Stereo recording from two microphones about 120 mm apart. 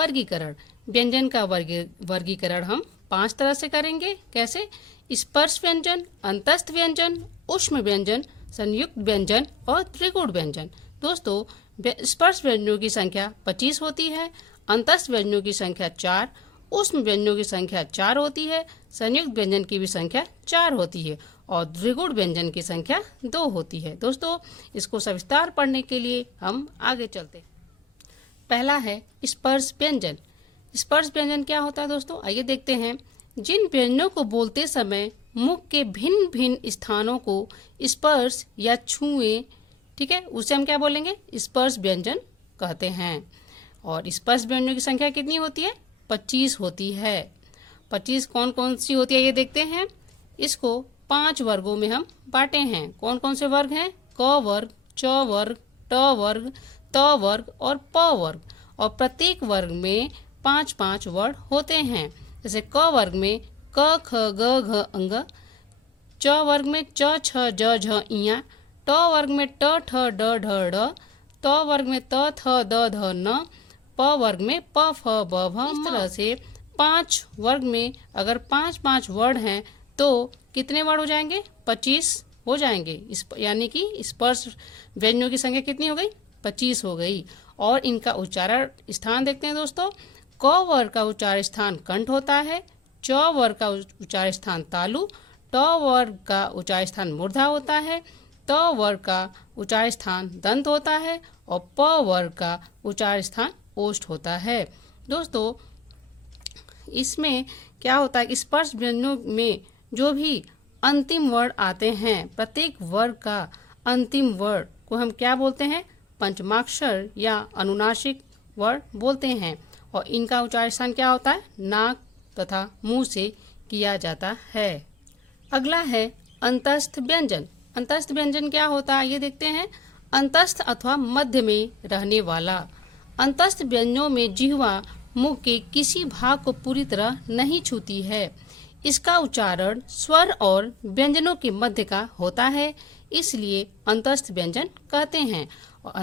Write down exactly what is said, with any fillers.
वर्गीकरण, व्यंजन का वर्गी वर्गीकरण हम पांच तरह से करेंगे। कैसे? स्पर्श व्यंजन, अंतस्थ व्यंजन, ऊष्म व्यंजन, संयुक्त व्यंजन और त्रिगुण व्यंजन। दोस्तों स्पर्श व्यंजनों की संख्या पच्चीस होती है, अंतस्थ व्यंजनों की संख्या चार, ऊष्म व्यंजनों की संख्या चार होती है, संयुक्त व्यंजन की भी संख्या चार होती है और द्विगुण व्यंजन की संख्या दो होती है। दोस्तों इसको सविस्तार पढ़ने के लिए हम आगे चलते हैं। पहला है स्पर्श व्यंजन। स्पर्श व्यंजन क्या होता है दोस्तों? आइए देखते हैं। जिन व्यंजनों को बोलते समय मुख के भिन्न भिन्न स्थानों को स्पर्श या छुएं, ठीक है, उसे हम क्या बोलेंगे? स्पर्श व्यंजन कहते हैं। और स्पर्श व्यंजनों की संख्या कितनी होती है? पच्चीस होती है। पच्चीस कौन कौन सी होती है ये देखते हैं। इसको पांच वर्गों में हम बांटे हैं। कौन कौन से वर्ग हैं? क वर्ग, च वर्ग, ट वर्ग, त वर्ग और प वर्ग। और प्रत्येक वर्ग में पांच पांच वर्ण होते हैं। जैसे क वर्ग में क ख ग घ अंग, च वर्ग में च छ ज झ इया, ट वर्ग में ट ठ ड ढ ढ, त वर्ग में त थ द ध न, प वर्ग में प फ ब भ। इस तरह से पांच वर्ग में अगर पांच पांच वर्ण हैं तो कितने वर्ण हो जाएंगे? पच्चीस हो जाएंगे। इस यानी कि स्पर्श व्यंजनों की संख्या कितनी हो गई? पच्चीस हो गई। और इनका उच्चारण स्थान देखते हैं दोस्तों। क वर्ग का उच्चारण स्थान कंठ होता है, च वर्ग का उच्चारण स्थान तालु, ट वर्ग का उच्चारण स्थान मूर्धा होता है, त वर्ग का उच्चारण स्थान दंत होता है और प वर्ग का उच्चारण स्थान ओष्ठ होता है। दोस्तों इसमें क्या होता है? स्पर्श व्यंजनों में जो भी अंतिम वर्ण आते हैं, प्रत्येक वर्ग का अंतिम वर्ण को हम क्या बोलते हैं? पंचमाक्षर या अनुनासिक वर्ण बोलते हैं। और इनका उच्चारण स्थान क्या होता है? नाक तथा मुंह से किया जाता है। अगला है अंतस्थ व्यंजन। अंतस्थ व्यंजन क्या होता है ये देखते हैं। अंतस्थ अथवा मध्य में रहने वाला। अंतस्थ व्यंजनों में जिह्वा मुख के किसी भाग को पूरी तरह नहीं छूती है। इसका उच्चारण स्वर और व्यंजनों के मध्य का होता है, इसलिए अंतस्थ व्यंजन कहते हैं।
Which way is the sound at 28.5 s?
30° left (ahead or behind).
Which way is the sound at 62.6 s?
35° left (ahead or behind).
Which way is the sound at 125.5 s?
25° left (ahead or behind).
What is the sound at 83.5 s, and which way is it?
A woman's voice, 30° left (ahead or behind).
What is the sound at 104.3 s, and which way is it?
A woman's voice, 30° left (ahead or behind).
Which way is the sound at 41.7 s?
30° left (ahead or behind).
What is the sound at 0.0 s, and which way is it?
A woman's voice, 35° left (ahead or behind).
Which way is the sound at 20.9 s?
30° left (ahead or behind).